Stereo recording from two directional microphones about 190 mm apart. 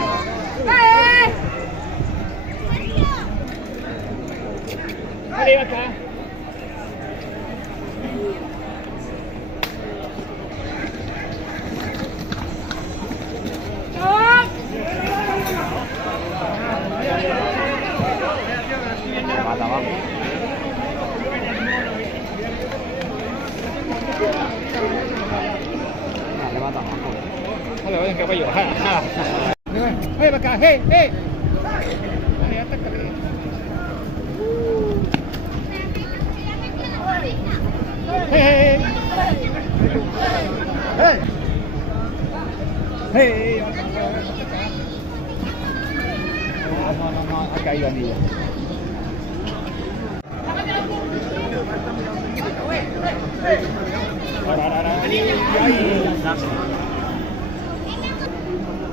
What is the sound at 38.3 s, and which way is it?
Music, 40° left (ahead or behind).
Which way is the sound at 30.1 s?
50° left (ahead or behind).